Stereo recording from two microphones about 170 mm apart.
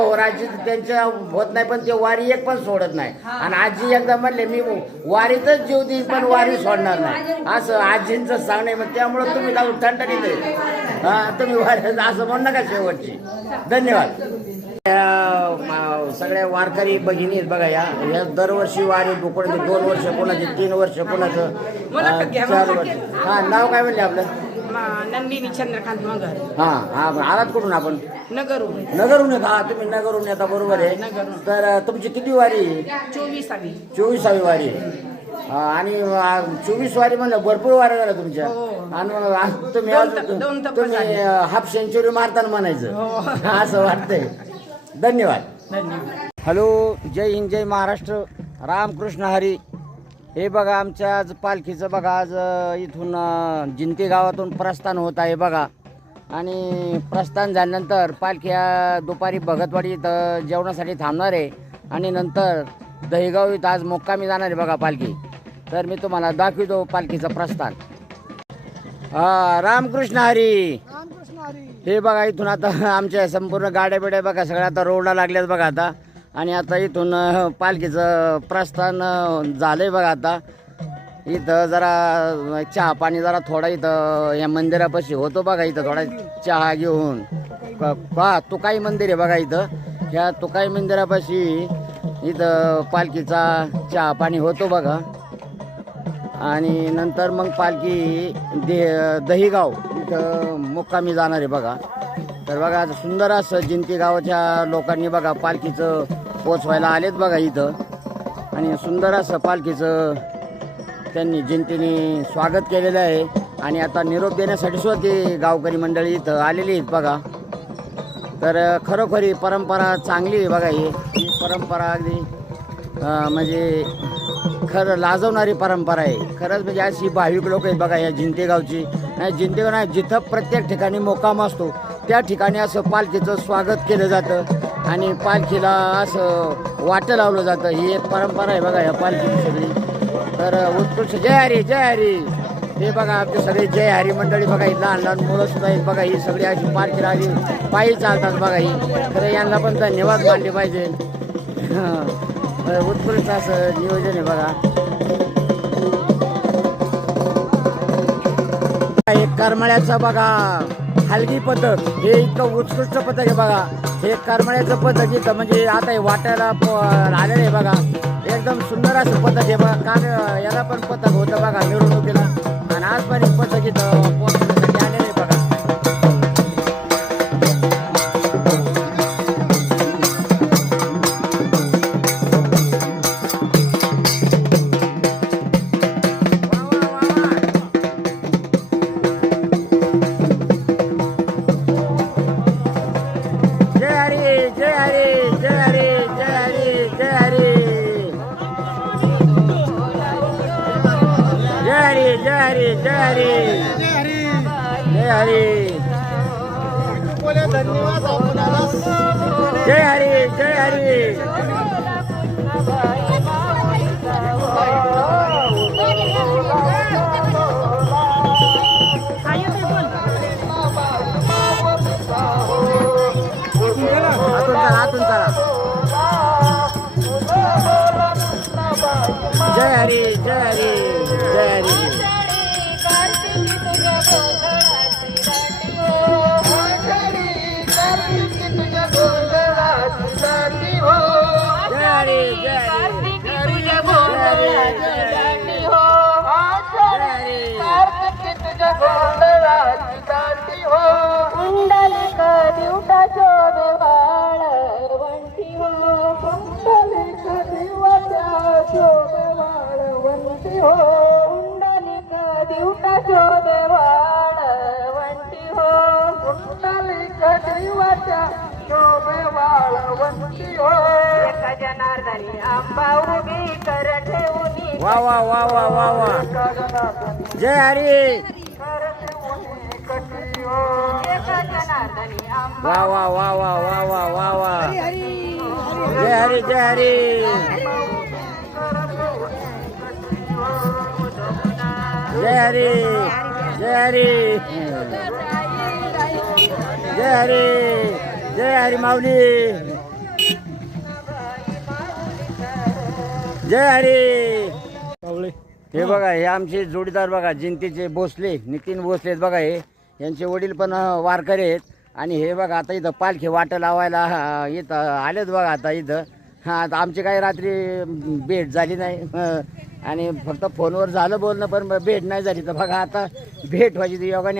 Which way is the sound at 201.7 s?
10° right (ahead or behind).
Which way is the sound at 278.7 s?
15° left (ahead or behind).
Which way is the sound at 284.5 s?
15° left (ahead or behind).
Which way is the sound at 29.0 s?
15° right (ahead or behind).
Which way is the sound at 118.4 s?
5° right (ahead or behind).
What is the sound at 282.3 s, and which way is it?
Music, 20° left (ahead or behind).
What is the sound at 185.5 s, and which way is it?
Music, 55° left (ahead or behind).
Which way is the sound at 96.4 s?
10° right (ahead or behind).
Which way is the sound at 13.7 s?
10° right (ahead or behind).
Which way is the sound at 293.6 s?
15° right (ahead or behind).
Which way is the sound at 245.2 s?
30° right (ahead or behind).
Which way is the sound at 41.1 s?
15° right (ahead or behind).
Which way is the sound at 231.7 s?
25° right (ahead or behind).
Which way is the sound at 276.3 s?
20° left (ahead or behind).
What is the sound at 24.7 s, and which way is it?
A woman's voice, centre (ahead or behind).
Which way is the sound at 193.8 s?
15° right (ahead or behind).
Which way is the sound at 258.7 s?
40° left (ahead or behind).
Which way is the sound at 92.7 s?
Centre (ahead or behind).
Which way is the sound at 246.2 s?
5° right (ahead or behind).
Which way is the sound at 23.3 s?
15° right (ahead or behind).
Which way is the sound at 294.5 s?
5° left (ahead or behind).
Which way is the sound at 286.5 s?
15° right (ahead or behind).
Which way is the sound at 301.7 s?
Centre (ahead or behind).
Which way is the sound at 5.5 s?
5° right (ahead or behind).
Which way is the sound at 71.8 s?
5° right (ahead or behind).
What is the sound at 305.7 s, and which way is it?
Speech, 10° left (ahead or behind).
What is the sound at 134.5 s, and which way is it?
Music, 25° right (ahead or behind).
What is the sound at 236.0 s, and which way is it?
Music, 20° right (ahead or behind).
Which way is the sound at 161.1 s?
15° right (ahead or behind).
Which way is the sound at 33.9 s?
15° right (ahead or behind).